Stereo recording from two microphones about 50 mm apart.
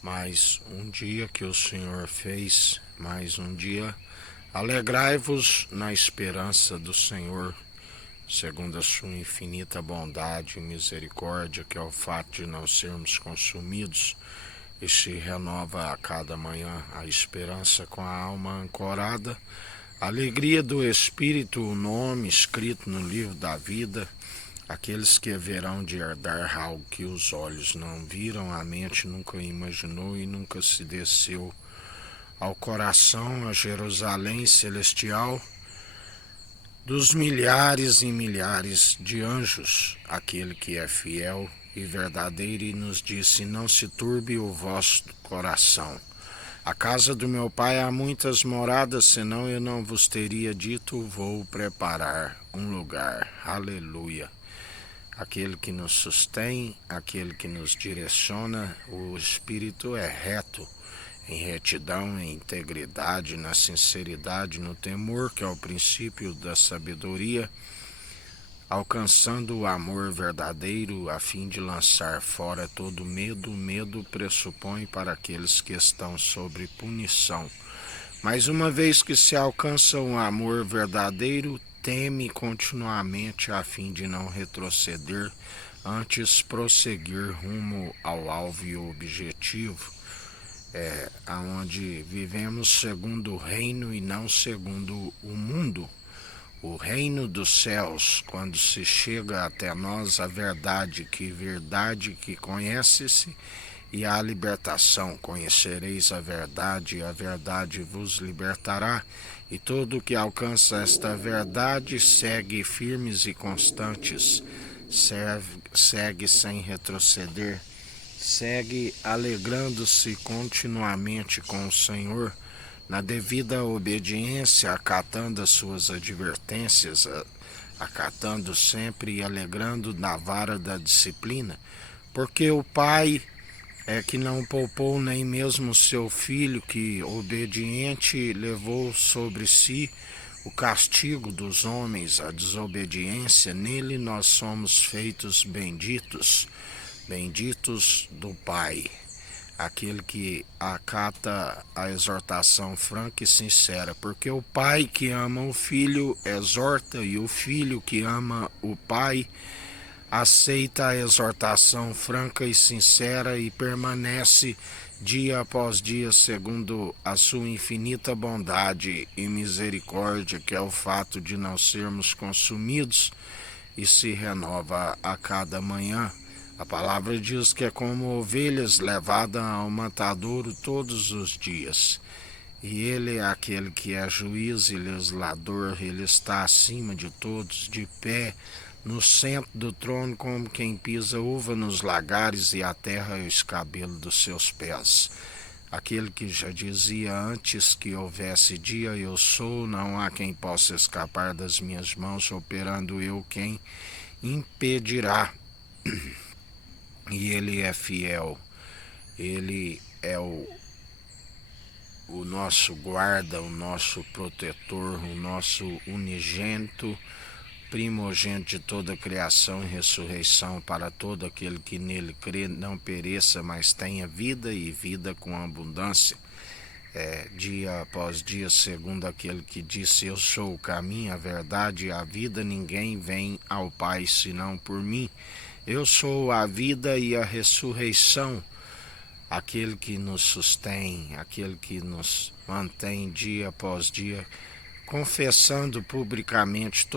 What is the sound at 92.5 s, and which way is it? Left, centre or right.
Speech, right.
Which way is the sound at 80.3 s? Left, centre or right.
Centre.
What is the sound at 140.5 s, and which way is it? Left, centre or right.
Speech, right.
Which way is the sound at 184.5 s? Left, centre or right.
Right.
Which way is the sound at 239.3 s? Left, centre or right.
Centre.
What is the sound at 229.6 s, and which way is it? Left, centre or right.
Speech, right.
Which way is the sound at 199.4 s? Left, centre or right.
Right.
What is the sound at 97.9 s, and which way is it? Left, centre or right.
Speech, right.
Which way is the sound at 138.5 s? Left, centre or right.
Centre.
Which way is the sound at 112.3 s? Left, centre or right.
Centre.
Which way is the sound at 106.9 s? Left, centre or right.
Right.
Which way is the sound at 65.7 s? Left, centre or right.
Right.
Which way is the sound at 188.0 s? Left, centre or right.
Right.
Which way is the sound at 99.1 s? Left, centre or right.
Centre.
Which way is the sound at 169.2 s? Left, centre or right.
Right.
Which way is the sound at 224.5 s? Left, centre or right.
Right.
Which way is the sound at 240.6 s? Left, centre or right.
Centre.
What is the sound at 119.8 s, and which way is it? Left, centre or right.
Speech, centre.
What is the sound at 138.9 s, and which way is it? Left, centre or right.
Speech, right.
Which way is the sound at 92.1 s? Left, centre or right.
Centre.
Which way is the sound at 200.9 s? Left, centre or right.
Right.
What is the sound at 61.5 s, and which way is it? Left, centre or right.
Speech, right.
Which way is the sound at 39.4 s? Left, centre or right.
Right.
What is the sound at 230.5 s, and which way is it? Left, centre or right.
Speech, centre.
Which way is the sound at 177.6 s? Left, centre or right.
Centre.